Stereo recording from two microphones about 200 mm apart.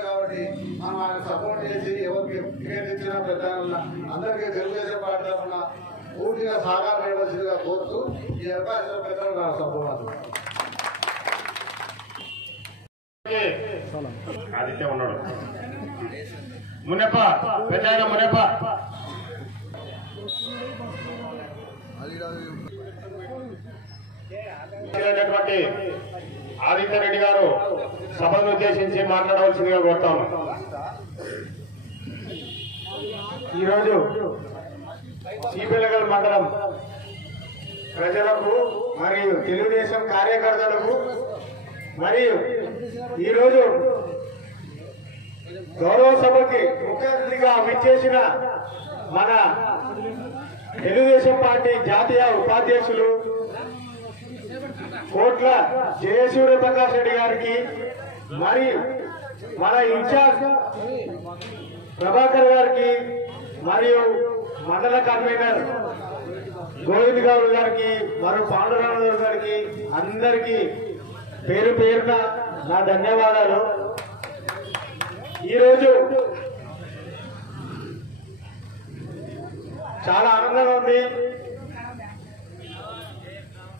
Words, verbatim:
కాబట్టి మనం ఆయన సపోర్ట్ చేసి ఎవరికి టికెట్ ఇచ్చిన పెద్దల అందరికీ తెలుగుదేశం పార్టీ తరఫున పూర్తిగా సహకారం ఇవ్వాల్సిందిగా కోరుతూ ఈ అవకాశం పెద్దలు నా సపోర్ట్. ఆదిత్య ఉన్నాడు మునప్ప పెద్ద మునప్ప ఆదిత్య రెడ్డి గారు సభను ఉద్దేశించి మాట్లాడవలసిందిగా కోరుతాము. ఈరోజు సిపిఎల్ మండలం ప్రజలకు మరియు తెలుగుదేశం కార్యకర్తలకు మరియు ఈరోజు గౌరవ సభకి ముఖ్య అతిథిగా విచ్చేసిన మన తెలుగుదేశం పార్టీ జాతీయ ఉపాధ్యక్షులు కోట్ల జయసూర్య ప్రకాష్ రెడ్డి గారికి మరియు మన ఇన్ఛార్జ్ ప్రభాకర్ గారికి మరియు మండల కన్వీనర్ గోవింద్ గౌడ్ గారికి మరియు పాండురంగ గారికి అందరికీ పేరు పేరున నా ధన్యవాదాలు. ఈరోజు చాలా ఆనందంగా ఉంది.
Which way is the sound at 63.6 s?
40° left (ahead or behind).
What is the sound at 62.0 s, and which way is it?
A man's voice, 40° left (ahead or behind).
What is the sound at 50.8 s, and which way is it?
A man's voice, 40° left (ahead or behind).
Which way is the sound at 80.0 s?
40° left (ahead or behind).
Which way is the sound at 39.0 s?
40° left (ahead or behind).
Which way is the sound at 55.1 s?
40° left (ahead or behind).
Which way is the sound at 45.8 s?
40° left (ahead or behind).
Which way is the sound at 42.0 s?
40° left (ahead or behind).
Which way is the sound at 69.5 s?
40° left (ahead or behind).